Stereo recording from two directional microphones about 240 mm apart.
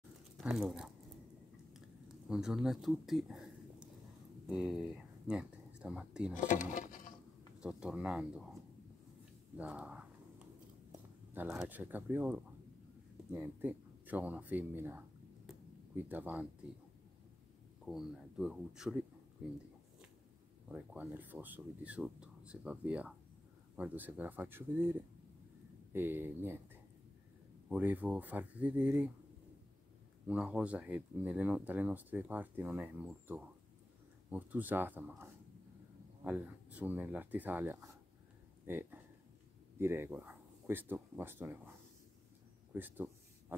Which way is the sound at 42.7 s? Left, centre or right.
Centre.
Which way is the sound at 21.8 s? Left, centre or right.
Centre.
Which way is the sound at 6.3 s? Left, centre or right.
Left.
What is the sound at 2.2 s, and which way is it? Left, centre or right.
Speech, centre.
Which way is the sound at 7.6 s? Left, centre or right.
Centre.